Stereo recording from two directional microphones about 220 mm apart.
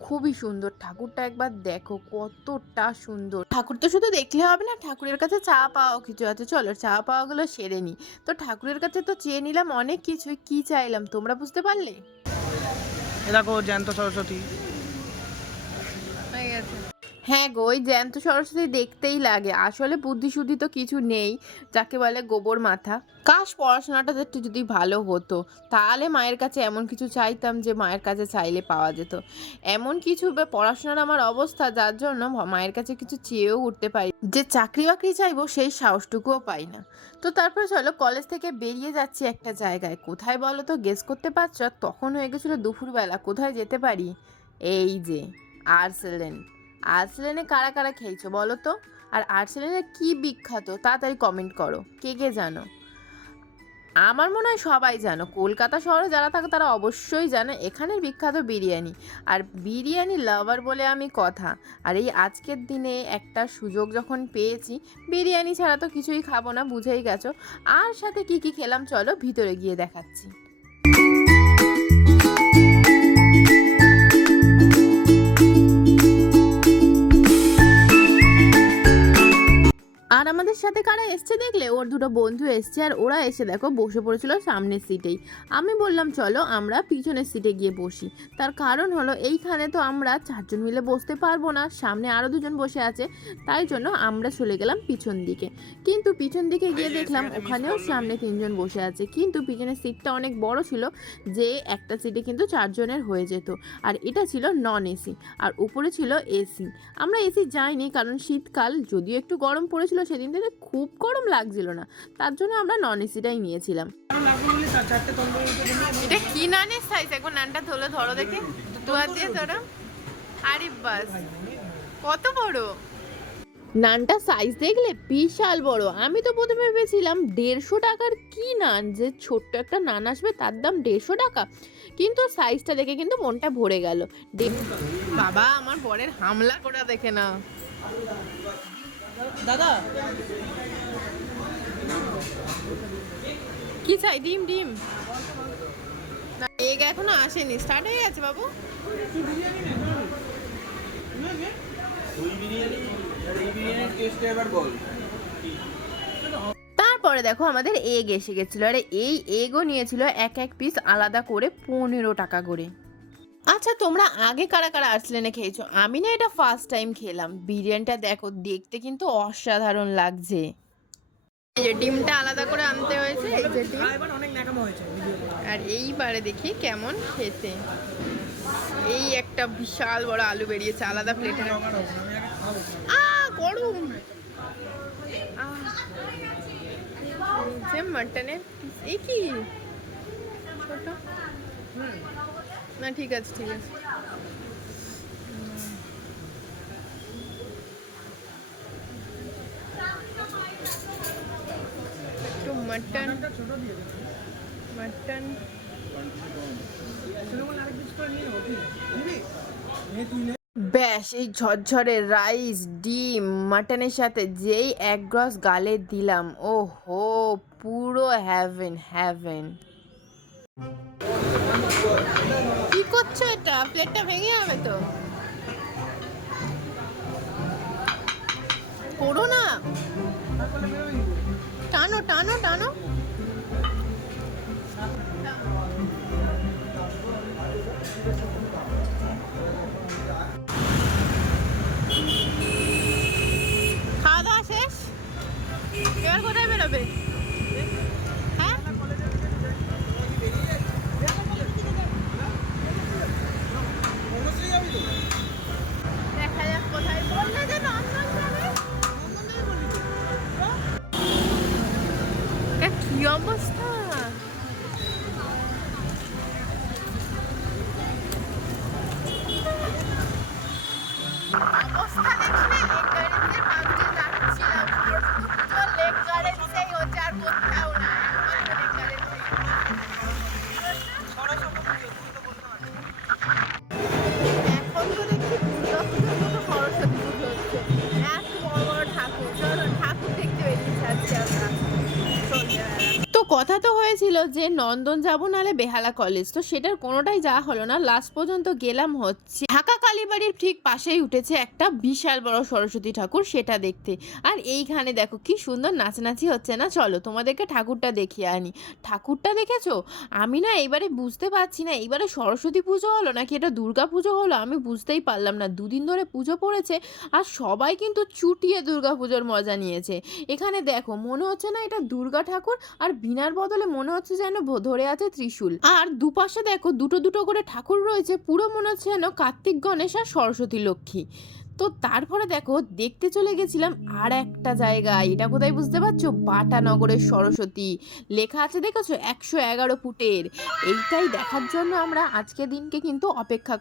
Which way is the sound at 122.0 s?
10° right (ahead or behind).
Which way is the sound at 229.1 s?
20° right (ahead or behind).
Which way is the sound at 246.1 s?
25° right (ahead or behind).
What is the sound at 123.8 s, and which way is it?
A woman's voice, 20° left (ahead or behind).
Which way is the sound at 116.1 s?
Centre (ahead or behind).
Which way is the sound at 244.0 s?
25° right (ahead or behind).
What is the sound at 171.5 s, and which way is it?
Speech, 5° right (ahead or behind).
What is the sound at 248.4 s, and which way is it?
Vehicle, 30° right (ahead or behind).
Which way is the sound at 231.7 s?
15° right (ahead or behind).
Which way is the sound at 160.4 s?
20° left (ahead or behind).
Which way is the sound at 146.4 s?
20° right (ahead or behind).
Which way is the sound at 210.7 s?
25° left (ahead or behind).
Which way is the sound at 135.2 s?
30° right (ahead or behind).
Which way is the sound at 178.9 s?
5° right (ahead or behind).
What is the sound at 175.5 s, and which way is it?
Speech, 5° right (ahead or behind).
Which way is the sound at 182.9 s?
Centre (ahead or behind).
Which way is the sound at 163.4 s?
35° left (ahead or behind).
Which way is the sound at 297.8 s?
25° left (ahead or behind).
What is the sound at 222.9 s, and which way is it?
Speech, 20° right (ahead or behind).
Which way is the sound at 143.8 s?
25° right (ahead or behind).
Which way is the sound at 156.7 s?
25° left (ahead or behind).